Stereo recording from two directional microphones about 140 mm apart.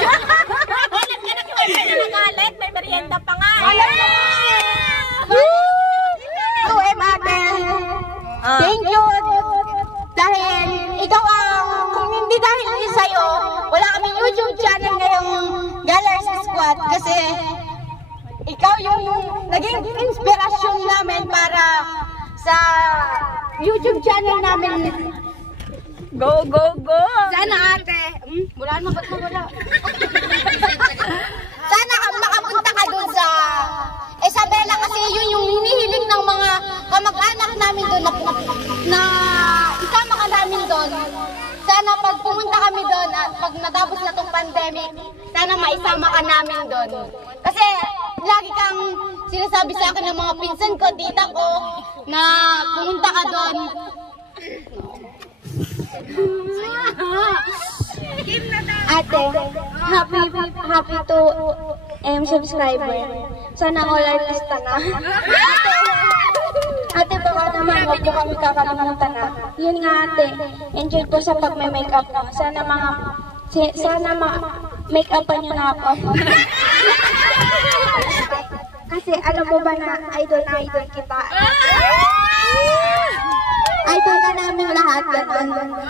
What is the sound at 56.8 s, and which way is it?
Speech, 35° right (ahead or behind).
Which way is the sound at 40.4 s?
30° right (ahead or behind).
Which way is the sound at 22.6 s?
5° left (ahead or behind).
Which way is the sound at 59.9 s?
35° right (ahead or behind).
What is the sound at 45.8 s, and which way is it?
Speech, 20° right (ahead or behind).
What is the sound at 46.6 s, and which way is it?
Speech, 30° right (ahead or behind).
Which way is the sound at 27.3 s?
30° right (ahead or behind).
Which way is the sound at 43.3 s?
40° right (ahead or behind).